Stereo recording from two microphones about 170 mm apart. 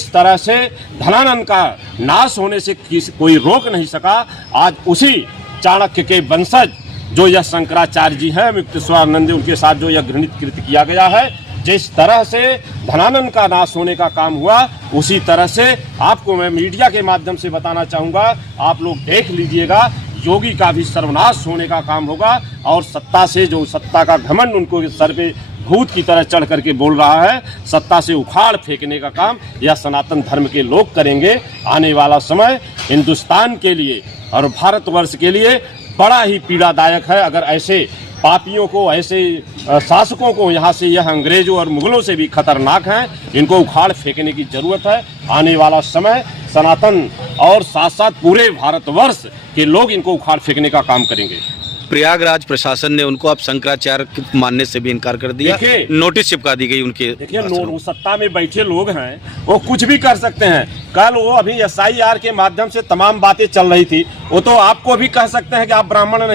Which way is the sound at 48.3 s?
35° right (ahead or behind).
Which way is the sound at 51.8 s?
10° left (ahead or behind).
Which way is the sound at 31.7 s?
25° right (ahead or behind).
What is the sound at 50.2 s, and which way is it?
Speech, 30° right (ahead or behind).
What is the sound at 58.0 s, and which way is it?
Speech, 20° right (ahead or behind).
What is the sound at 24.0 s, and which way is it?
Speech, 25° right (ahead or behind).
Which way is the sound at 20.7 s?
20° right (ahead or behind).